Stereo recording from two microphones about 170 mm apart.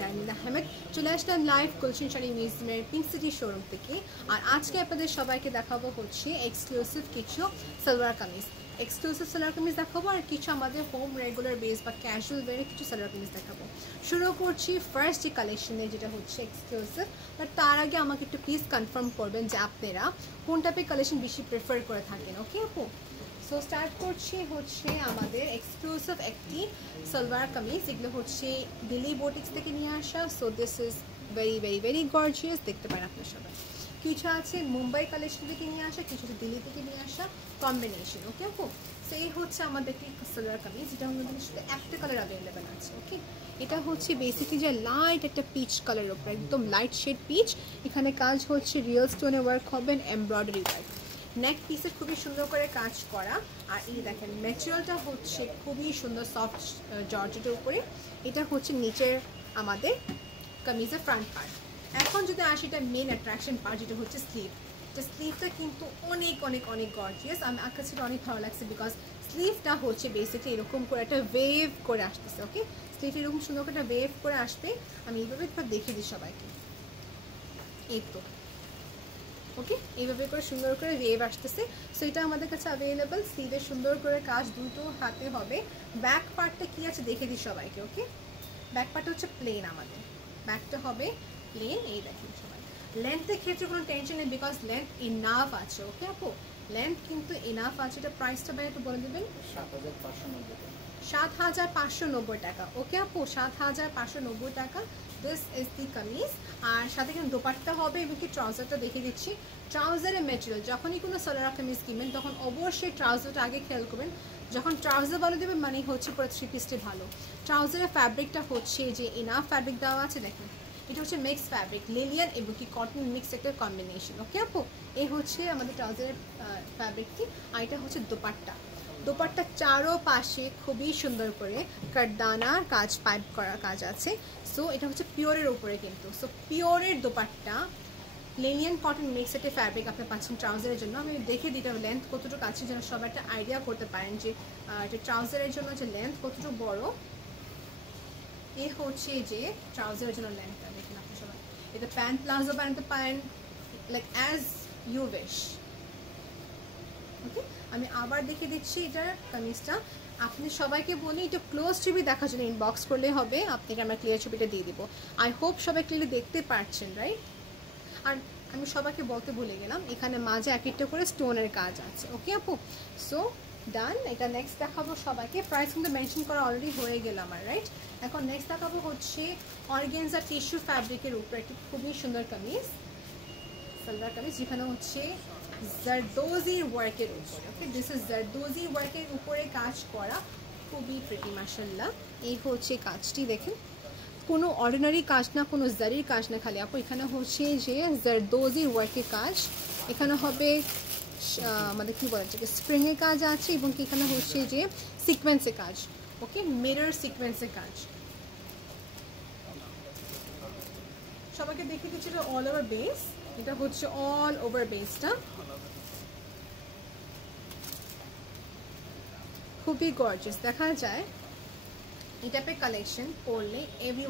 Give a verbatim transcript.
আহমেদ চলে আসলাম লাইভ গুলশান শাড়ি মিউজিয়ামের pink city showroom থেকে। আর আজকে আপনাদের সবাইকে দেখাবো হচ্ছে এক্সক্লুসিভ কিছু সালোয়ার কামিজ এক্সক্লুসিভ সালোয়ার কামিজ দেখাবো আর কিছু আমাদের হোম রেগুলার বেস বা ক্যাজুয়াল ওয়্যারে কিছু সালোয়ার কামিজ দেখাবো। শুরু করছি ফার্স্ট যে কালেকশনের, যেটা হচ্ছে এক্সক্লুসিভ। বাট তার আগে আমাকে একটু প্লিজ কনফার্ম করবেন যে আপনারা কোন টাইপের কালেকশন বেশি প্রেফার করে থাকেন। ওকে আপু, সো স্টার্ট করছি হচ্ছে আমাদের এক্সক্লুসিভ একটি সালোয়ার কামিজ। এগুলো হচ্ছে দিল্লি বোটিক্স থেকে নিয়ে আসা। So this is very very very gorgeous, দেখতে পারেন আপনার সবাই। কিছু আছে মুম্বাই কালেকশন থেকে নিয়ে আসা, কিছু আছে দিল্লি থেকে নিয়ে আসা কম্বিনেশন। ওকে আপু, সো এই হচ্ছে আমাদের একটি সালোয়ার কামিজ, যেটা আমাদের শুধু একটা কালার অ্যাভেলেবেল আছে। ওকে, এটা হচ্ছে বেসিকলি যে লাইট একটা পিচ কালারের উপর, একদম লাইট শেড পিচ। এখানে কাজ হচ্ছে রিয়েল স্টোনে ওয়ার্ক হবে, এমব্রয়ডারি ওয়ার্ক। নেক পিসে খুবই সুন্দর করে কাজ করা। আর এই দেখেন ম্যাটেরিয়ালটা হচ্ছে খুবই সুন্দর সফট জর্জেটের উপরে। এটা হচ্ছে নিচের আমাদের কামিজের ফ্রন্ট পার্ট। এখন যদি আসি এটা মেন অ্যাট্রাকশন পার্ট, যেটা হচ্ছে স্লিভ। তো স্লিভটা কিন্তু অনেক অনেক অনেক গর্জিয়াস। আমার কাছে অনেক ভালো লাগছে বিকজ স্লিভটা হচ্ছে বেসিকলি এরকম করে একটা ওয়েভ করে আসতেছে। ওকে, স্লিভ এরকম সুন্দর করে একটা ওয়েভ করে আসবে। আমি এইভাবে দেখিয়ে দিই সবাইকে, এই তো ওকে, এইভাবে করে সুন্দর করে ওয়েভ আসতেছে। সো এটা আমাদের কাছে অ্যাভেলেবল। স্লিভে সুন্দর করে কাজ দুটো হাতে হবে। ব্যাক পার্টটা কি আছে দেখে দিই সবাইকে। ওকে, ব্যাক পার্টটা হচ্ছে প্লেন, আমাদের ব্যাকটা হবে প্লেন। এই দেখেন সবাই, লেন্থের ক্ষেত্রে কোনো টেনশন নেই বিকজ লেন্থ ইনাফ আছে। ওকে আপু, লেন্থ কিন্তু ইনাফ আছে। এটা প্রাইসটা ভাই একটু বলে দেবেন। সাত হাজার পাঁচশো নব্বই টাকা। ওকে আপু, সাত হাজার পাঁচশো নব্বই টাকা। This is the kameez. আর সাথে কিন্তু দোপাট্টা হবে এবং কি ট্রাউজারটা দেখে দিচ্ছি। ট্রাউজারের ম্যাটেরিয়াল যখনই কোনো সালোয়ার কামিজ কিনবেন তখন অবশ্যই ট্রাউজারটা আগে খেয়াল করবেন। যখন ট্রাউজার ভালো দেবেন মানে হচ্ছে পুরো থ্রি পিসটি ভালো। ট্রাউজারের ফ্যাব্রিকটা হচ্ছে যে ইনাফ ফ্যাব্রিক দেওয়া আছে। দেখেন এটা হচ্ছে মিক্স ফ্যাব্রিক, লিলিয়ান এবং কি কটন মিক্স একটা কম্বিনেশন। ওকে আপু, এই হচ্ছে আমাদের ট্রাউজারের ফ্যাব্রিকটি। আর এটা হচ্ছে দোপাট্টা। দোপাট্টা চারো পাশে খুবই সুন্দর করে কাটদানার কাজ, পাইপ করা কাজ আছে। সো এটা হচ্ছে পিওরের উপরে কিন্তু। সো পিওরের দোপাট্টা, লিনিয়ান কটন মিক্স একটা ফ্যাব্রিক আপনি পাচ্ছেন ট্রাউজারের জন্য। আমি দেখে দিতে হবে লেন্থ কতটুকু আছে যেন সবাই একটা আইডিয়া করতে পারেন যে এটা ট্রাউজারের জন্য যে লেন্থ কতটুকু বড়। এ হচ্ছে যে ট্রাউজারের জন্য লেন্থটা দেখেন আপনি সবাই। এটা প্যান্ট প্লাজো বানাতে পারেন, লাইক অ্যাজ ইউ উইশ। ওকে, আমি আবার দেখে দিচ্ছি এটার কামিজটা। আপনি সবাইকে বলি এটা ক্লোজ ছবি দেখার জন্য ইনবক্স করলে হবে, আপনাকে আমরা ক্লিয়ার ছবিটা দিয়ে দিব। আই হোপ সবাই ক্লিয়ারলি দেখতে পাচ্ছেন, রাইট? আর আমি সবাইকে বলতে ভুলে গেলাম, এখানে মাঝে এক একটা করে স্টোনের কাজ আছে। ওকে আপু, সো ডান। এটা নেক্সট দেখাবো সবাইকে। প্রাইস কিন্তু মেনশন করা অলরেডি হয়ে গেল আমার, রাইট? এখন নেক্সট দেখাবো হচ্ছে অর্গানজা টিস্যু ফ্যাব্রিকের উপরে একটি খুবই সুন্দর কামিজ, সালোয়ার কামিজ, যেখানে হচ্ছে জারদোজি ওয়ার্কের উপরে। ওকে, দিস ইজ জারদোজি ওয়ার্কের উপরে কাজ করা, খুবই প্রিটি মাশাআল্লাহ। এই হচ্ছে কাজটি দেখেন, কোনো অর্ডিনারি কাজ না, কোনো জারির কাজ না, খালি আপু এখানে হচ্ছে যে জারদোজি ওয়ার্কের কাজ। এখানে হবে মানে কী বলা যায় স্প্রিংয়ের কাজ আছে এবং কি এখানে হচ্ছে যে সিকোয়েন্সের কাজ। ওকে, মিরর সিকোয়েন্সের কাজ। সবাইকে দেখে দিচ্ছি এটা অল ওভার বেস। এটা হচ্ছে অল ওভার বেসটা, খুবই গর্জিয়াস দেখা যায়। এই টাইপের কালেকশন পরলে এভরি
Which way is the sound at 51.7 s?
20° left (ahead or behind).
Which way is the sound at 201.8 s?
25° left (ahead or behind).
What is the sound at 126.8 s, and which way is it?
A woman's voice, 20° left (ahead or behind).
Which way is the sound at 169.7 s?
20° left (ahead or behind).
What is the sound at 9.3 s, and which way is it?
A woman's voice, 20° left (ahead or behind).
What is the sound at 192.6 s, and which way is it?
Speech, 25° left (ahead or behind).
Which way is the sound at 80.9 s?
20° left (ahead or behind).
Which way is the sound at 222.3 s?
20° left (ahead or behind).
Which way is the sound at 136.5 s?
20° left (ahead or behind).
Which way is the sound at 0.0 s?
20° left (ahead or behind).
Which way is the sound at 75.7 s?
20° left (ahead or behind).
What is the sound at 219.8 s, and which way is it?
Speech, 25° left (ahead or behind).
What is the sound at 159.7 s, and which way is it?
A woman's voice, 20° left (ahead or behind).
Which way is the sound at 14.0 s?
20° left (ahead or behind).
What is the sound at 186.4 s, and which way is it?
Speech, 20° left (ahead or behind).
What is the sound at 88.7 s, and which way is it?
A woman's voice, 15° left (ahead or behind).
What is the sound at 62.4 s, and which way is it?
A woman's voice, 20° left (ahead or behind).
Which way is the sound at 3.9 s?
20° left (ahead or behind).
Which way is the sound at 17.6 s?
20° left (ahead or behind).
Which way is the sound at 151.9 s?
20° left (ahead or behind).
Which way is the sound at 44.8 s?
25° left (ahead or behind).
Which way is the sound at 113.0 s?
20° left (ahead or behind).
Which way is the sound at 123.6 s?
20° left (ahead or behind).